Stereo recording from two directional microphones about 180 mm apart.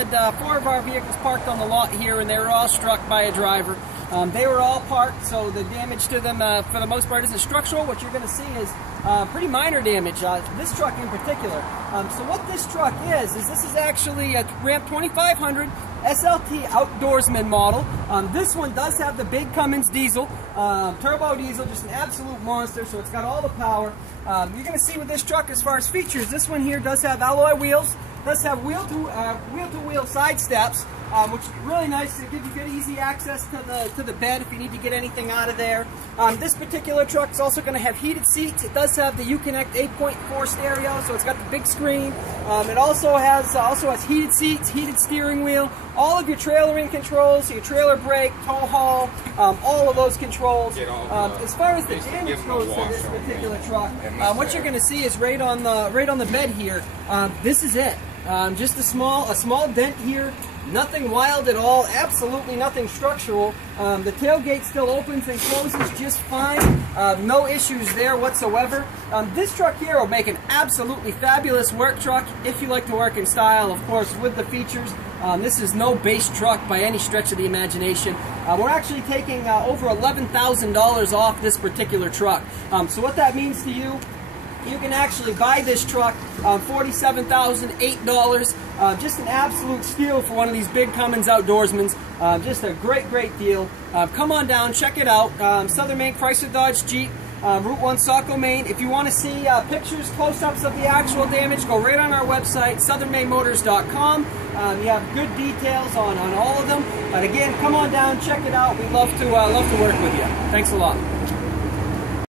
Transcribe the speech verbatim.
Uh, four of our vehicles parked on the lot here, and they were all struck by a driver. Um, they were all parked, so the damage to them, uh, for the most part, isn't structural. What you're going to see is uh, pretty minor damage, uh, this truck in particular. Um, so what this truck is, is this is actually a Ram twenty-five hundred S L T Outdoorsman model. Um, this one does have the big Cummins diesel, um, turbo diesel, just an absolute monster, so it's got all the power. Um, you're going to see with this truck, as far as features, this one here does have alloy wheels. Does have wheel-to uh, wheel-to-wheel side steps, um, which is really nice to give you good, easy access to the to the bed if you need to get anything out of there. Um, this particular truck is also going to have heated seats. It does have the Uconnect eight point four stereo, so it's got the big screen. Um, it also has uh, also has heated seats, heated steering wheel, all of your trailering controls, so your trailer brake, tow haul, um, all of those controls. Um, as far as the damage goes to this particular truck, um, what you're going to see is right on the right on the bed here. Um, this is it. Um, just a small, a small dent here, nothing wild at all, absolutely nothing structural. Um, the tailgate still opens and closes just fine, uh, no issues there whatsoever. Um, this truck here will make an absolutely fabulous work truck if you like to work in style, of course, with the features. Um, this is no base truck by any stretch of the imagination. Uh, we're actually taking uh, over eleven thousand dollars off this particular truck. Um, so what that means to you, you can actually buy this truck um, forty-seven thousand eight dollars. Uh, just an absolute steal for one of these big Cummins Outdoorsmans. Uh, just a great, great deal. Uh, come on down, check it out. Um, Southern Maine Chrysler Dodge Jeep, uh, Route one Saco, Maine. If you want to see uh, pictures, close-ups of the actual damage, go right on our website, southern maine motors dot com. Um, you have good details on, on all of them. But again, come on down, check it out. We'd love to, uh, love to work with you. Thanks a lot.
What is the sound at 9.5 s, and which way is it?
Speech, 30° right (ahead or behind).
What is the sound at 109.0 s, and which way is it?
Speech, 35° right (ahead or behind).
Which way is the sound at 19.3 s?
25° right (ahead or behind).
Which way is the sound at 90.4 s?
30° right (ahead or behind).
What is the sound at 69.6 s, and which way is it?
Speech, 20° right (ahead or behind).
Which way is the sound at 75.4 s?
25° right (ahead or behind).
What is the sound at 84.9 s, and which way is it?
Speech, 25° right (ahead or behind).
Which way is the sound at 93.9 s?
30° right (ahead or behind).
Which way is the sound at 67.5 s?
20° right (ahead or behind).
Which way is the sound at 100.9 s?
30° right (ahead or behind).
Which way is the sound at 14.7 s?
25° right (ahead or behind).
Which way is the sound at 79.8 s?
30° right (ahead or behind).